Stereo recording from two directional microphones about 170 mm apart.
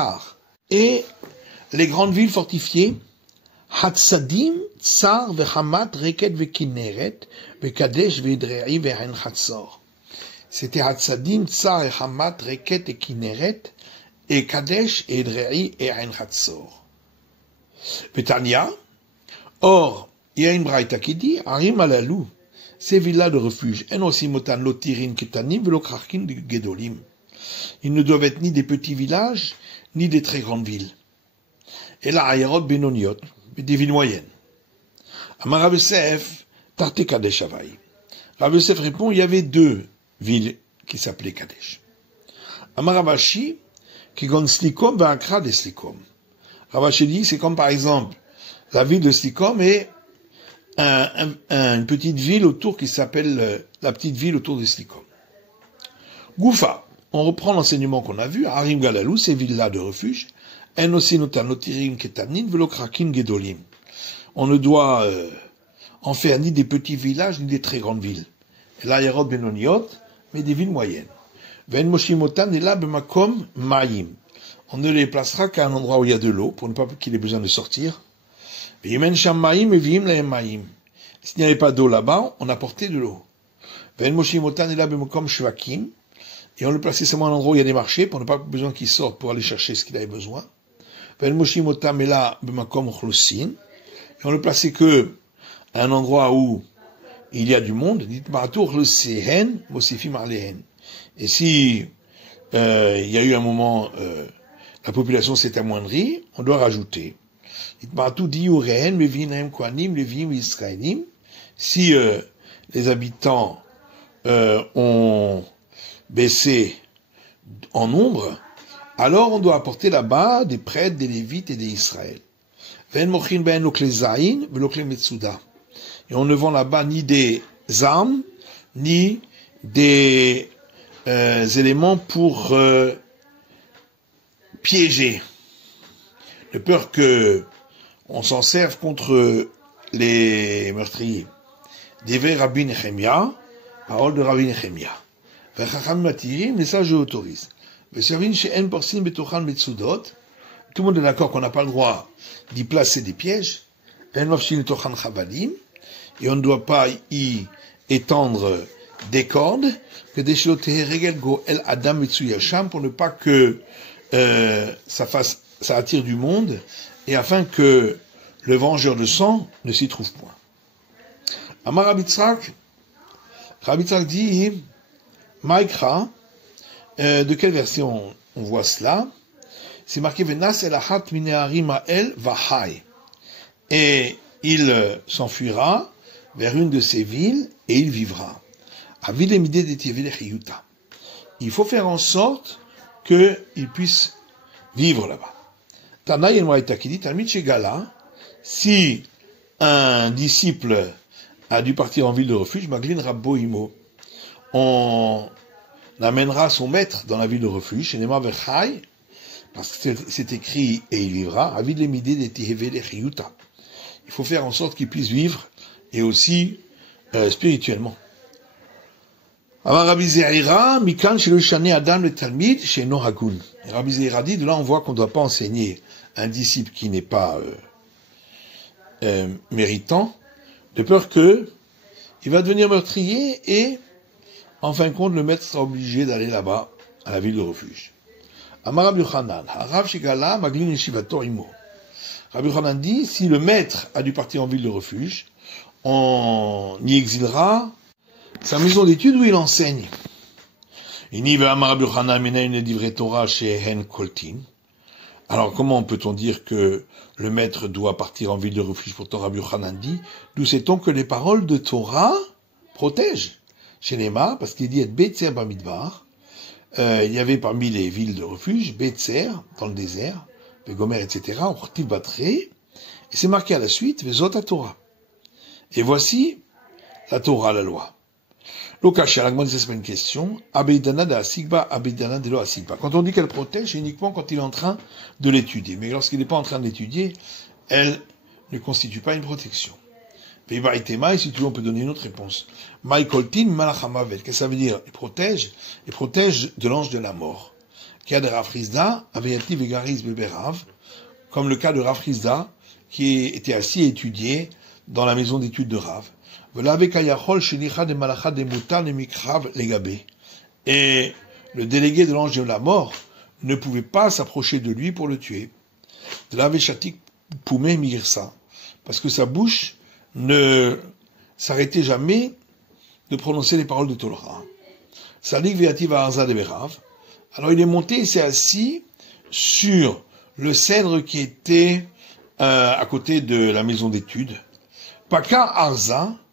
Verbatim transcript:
Et les grandes villes fortifiées, Hatzadim, Tsar, Vechamat, Reket, Vekineret, Vekadesh, Vedrei, Vehen Chatzor. C'était Hatzadim, Tsar, Hamat, Reket et Kineret, et Kadesh, et Edrei, et Ein Chatzor. Betania, or, il y a une braïta qui dit, Arim alalou, ces villas de refuge, en aussi motan lotirin ketanim, velokrachkin gedolim. Ils ne doivent être ni des petits villages, ni des très grandes villes. Et là, ayarot benoniot, des villes moyennes. Amar Rav Yosef, Tarte Kadesh Havai. Rav Yosef répond, il y avait deux villes qui s'appelaient Kadesh. Amar Rav Ashi, qui gon Slikom va Akra de Slikom. Rav Ashi dit, c'est comme par exemple, la ville de Slikom et un, un, un, une petite ville autour qui s'appelle euh, la petite ville autour de Slikom. Goufa, on reprend l'enseignement qu'on a vu, Harim Galalou, ces villes-là de refuge, on ne doit euh, en faire ni des petits villages, ni des très grandes villes. Et là, Yarod Benoniot, mais des villes moyennes. On ne les placera qu'à un endroit où il y a de l'eau, pour ne pas qu'il ait besoin de sortir. S'il n'y avait pas d'eau là-bas, on apportait de l'eau. Et on le plaçait seulement à un endroit où il y a des marchés, pour ne pas besoin qu'il sorte pour aller chercher ce qu'il avait besoin. Et on le plaçait que à un endroit où il y a du monde. Et si euh, il y a eu un moment, euh, la population s'est amoindrie, on doit rajouter. Si euh, les habitants euh, ont baissé en nombre, alors on doit apporter là-bas des prêtres, des lévites et des Israël. Et on ne vend là-bas ni des armes, ni des euh, éléments pour euh, piéger, de peur que on s'en serve contre les meurtriers. Devait Rabbi Nechemia, parole de Rabbi Nechemia. Mais ça, je autorise. Tout le monde est d'accord qu'on n'a pas le droit d'y placer des pièges. Et on ne doit pas y étendre des cordes pour ne pas que euh, ça fasse, ça attire du monde et afin que le vengeur de sang ne s'y trouve point. Amar Rabbi Tzrak, Rabbi Tzrak dit Maïkra, euh, de quelle version on voit cela? C'est marqué Venas el achat mineharim ha'el vahai. Et il euh, s'enfuira vers une de ces villes et il vivra. Il faut faire en sorte qu'il puisse vivre là-bas. Tanaï el Moaïta qui dit Talmid shegala, si un disciple a dû partir en ville de refuge, Maglin Rabbo Imo, on amènera son maître dans la ville de refuge, chez Nema Vechai, parce que c'est écrit et il vivra, Avid lemidé de Tihevele Chiyuta. Il faut faire en sorte qu'il puisse vivre et aussi euh, spirituellement. Rabbi Zeira, Mikan chez le Shane Adam le Talmid, chez Nohagun. Rabbi Zeira dit, de là on voit qu'on ne doit pas enseigner un disciple qui n'est pas euh, euh, méritant, de peur que il va devenir meurtrier et en fin de compte le maître sera obligé d'aller là-bas, à la ville de refuge. Amar Rabbi Yochanan, Harav Shigala Maglin Yeshivato Imo. Rabbi Yochanan dit, si le maître a dû partir en ville de refuge, on y exilera sa maison d'études où il enseigne. Alors comment peut-on dire que le maître doit partir en ville de refuge? Pourtant Rabbi Yochanan dit, d'où sait-on que les paroles de Torah protègent? Chez Nema, parce qu'il dit être Betzer Bamidbar, euh, il y avait parmi les villes de refuge, Betzer, dans le désert, Begomer, et cetera, Ortil Batré, et c'est marqué à la suite, Vezot Torah. Et voici la Torah, la loi. Lokash, à la c'est pas une question. Abeidana de Asigba, Abeidana de lo Asigba. Quand on dit qu'elle protège, c'est uniquement quand il est en train de l'étudier. Mais lorsqu'il n'est pas en train de l'étudier, elle ne constitue pas une protection. Veiba itema, et si tu veux, on peut donner une autre réponse. Maïkoltin malachamavet. Qu'est-ce que ça veut dire? Il protège, il protège de l'ange de la mort. Qui a de Rafrizda, Aveyati Vegaris Beberav, comme le cas de Rafrizda, qui était assis et étudié dans la maison d'études de Rav. Et le délégué de l'ange de la mort ne pouvait pas s'approcher de lui pour le tuer. Parce que sa bouche ne s'arrêtait jamais de prononcer les paroles de Torah. Alors il est monté et s'est assis sur le cèdre qui était euh, à côté de la maison d'études. Paka Arza,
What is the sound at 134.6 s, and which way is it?
Speech, 50° right (ahead or behind).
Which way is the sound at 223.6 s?
45° right (ahead or behind).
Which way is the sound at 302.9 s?
50° right (ahead or behind).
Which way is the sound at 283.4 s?
40° right (ahead or behind).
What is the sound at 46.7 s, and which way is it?
A man's voice, 35° right (ahead or behind).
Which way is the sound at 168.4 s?
50° right (ahead or behind).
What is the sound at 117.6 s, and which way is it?
Speech, 45° right (ahead or behind).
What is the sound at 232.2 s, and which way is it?
A man's voice, 40° right (ahead or behind).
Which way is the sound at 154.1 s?
35° right (ahead or behind).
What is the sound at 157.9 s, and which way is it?
Speech, 35° right (ahead or behind).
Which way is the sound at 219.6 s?
35° right (ahead or behind).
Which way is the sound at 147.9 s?
50° right (ahead or behind).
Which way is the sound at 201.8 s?
30° right (ahead or behind).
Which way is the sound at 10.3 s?
45° right (ahead or behind).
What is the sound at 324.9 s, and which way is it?
A man's voice, 35° right (ahead or behind).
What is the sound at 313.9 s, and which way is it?
A man's voice, 40° right (ahead or behind).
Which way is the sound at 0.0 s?
40° right (ahead or behind).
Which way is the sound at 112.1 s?
35° right (ahead or behind).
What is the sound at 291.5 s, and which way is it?
A man's voice, 35° right (ahead or behind).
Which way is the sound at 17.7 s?
30° right (ahead or behind).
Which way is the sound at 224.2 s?
45° right (ahead or behind).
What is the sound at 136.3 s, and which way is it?
A man's voice, 50° right (ahead or behind).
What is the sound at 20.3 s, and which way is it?
Speech, 50° right (ahead or behind).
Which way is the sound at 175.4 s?
35° right (ahead or behind).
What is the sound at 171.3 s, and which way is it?
Speech, 35° right (ahead or behind).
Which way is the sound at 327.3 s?
45° right (ahead or behind).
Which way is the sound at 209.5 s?
30° right (ahead or behind).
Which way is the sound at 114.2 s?
35° right (ahead or behind).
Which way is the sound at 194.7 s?
35° right (ahead or behind).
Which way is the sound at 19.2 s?
40° right (ahead or behind).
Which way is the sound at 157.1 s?
50° right (ahead or behind).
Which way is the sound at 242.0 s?
50° right (ahead or behind).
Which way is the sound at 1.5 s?
45° right (ahead or behind).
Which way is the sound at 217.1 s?
30° right (ahead or behind).